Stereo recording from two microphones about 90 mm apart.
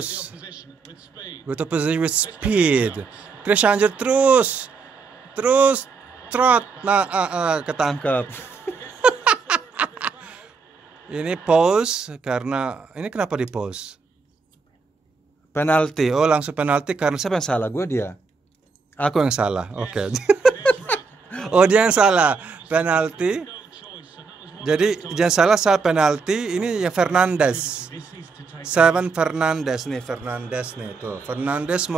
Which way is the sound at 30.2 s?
15° right (ahead or behind).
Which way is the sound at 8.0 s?
20° left (ahead or behind).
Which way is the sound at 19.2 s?
10° right (ahead or behind).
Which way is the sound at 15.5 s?
20° left (ahead or behind).